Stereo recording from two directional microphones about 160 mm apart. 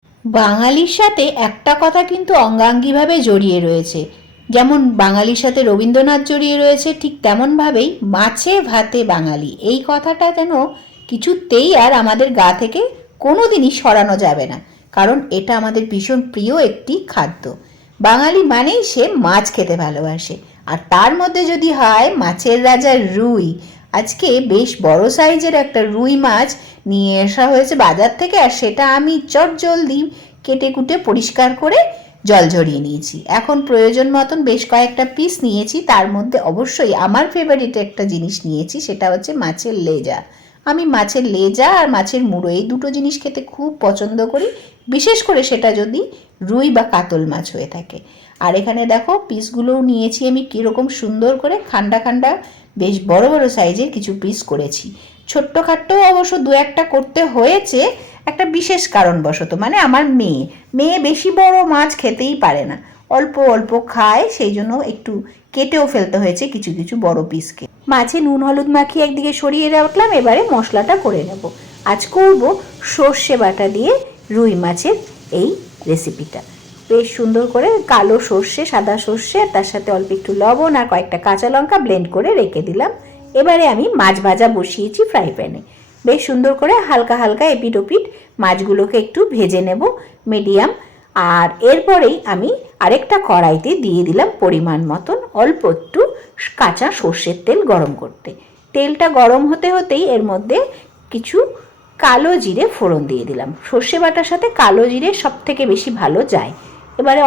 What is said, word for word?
বাঙালির সাথে একটা কথা কিন্তু অঙ্গাঙ্গিভাবে জড়িয়ে রয়েছে। যেমন বাঙালির সাথে রবীন্দ্রনাথ জড়িয়ে রয়েছে, ঠিক তেমনভাবেই মাছে ভাতে বাঙালি এই কথাটা যেন কিছুতেই আর আমাদের গা থেকে কোনো দিনই সরানো যাবে না, কারণ এটা আমাদের ভীষণ প্রিয় একটি খাদ্য। বাঙালি মানেই সে মাছ খেতে ভালোবাসে, আর তার মধ্যে যদি হয় মাছের রাজা রুই। আজকে বেশ বড় সাইজের একটা রুই মাছ নিয়ে আসা হয়েছে বাজার থেকে, আর সেটা আমি চটজলদি কেটে কুটে পরিষ্কার করে জল ঝরিয়ে নিয়েছি। এখন প্রয়োজন মতন বেশ কয়েকটা পিস নিয়েছি, তার মধ্যে অবশ্যই আমার ফেভারিট একটা জিনিস নিয়েছি, সেটা হচ্ছে মাছের লেজা। আমি মাছের লেজা আর মাছের মুড়ো এই দুটো জিনিস খেতে খুব পছন্দ করি, বিশেষ করে সেটা যদি রুই বা কাতল মাছ হয়ে থাকে। আর এখানে দেখো পিসগুলোও নিয়েছি আমি কীরকম সুন্দর করে খান্ডা খান্ডা বেশ বড় বড় সাইজের কিছু পিস করেছি। ছোট্ট খাট্টো অবশ্য দু একটা করতে হয়েছে একটা বিশেষ কারণবশত, মানে আমার মেয়ে মেয়ে বেশি বড় মাছ খেতেই পারে না, অল্প অল্প খায়, সেই জন্য একটু কেটেও ফেলতে হয়েছে কিছু কিছু বড় পিসকে। মাছে নুন হলুদ মাখিয়ে একদিকে সরিয়ে রাখলাম, এবারে মশলাটা করে নেব। আজ করব সর্ষে বাটা দিয়ে রুই মাছের এই রেসিপিটা। বেশ সুন্দর করে কালো সর্ষে, সাদা সর্ষে, তার সাথে অল্প একটু লবণ আর কয়েকটা কাঁচা লঙ্কা ব্লেন্ড করে রেখে দিলাম। এবারে আমি মাছ ভাজা বসিয়েছি ফ্রাই প্যানে। বেশ সুন্দর করে হালকা হালকা এপিট ওপিট মাছগুলোকে একটু ভেজে নেব মিডিয়াম। আর এরপরেই আমি আরেকটা কড়াইতে দিয়ে দিলাম পরিমাণ মতন অল্প একটু কাঁচা সর্ষের তেল গরম করতে। তেলটা গরম হতে হতেই এর মধ্যে কিছু কালো জিরে ফোড়ন দিয়ে দিলাম। সর্ষে বাটার সাথে কালো জিরে সব থেকে বেশি ভালো যায়। এবারে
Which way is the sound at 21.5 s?
25° left (ahead or behind).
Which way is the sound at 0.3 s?
35° left (ahead or behind).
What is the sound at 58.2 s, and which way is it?
A woman's voice, 10° left (ahead or behind).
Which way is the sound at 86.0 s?
15° left (ahead or behind).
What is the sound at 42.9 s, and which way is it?
Speech, 25° left (ahead or behind).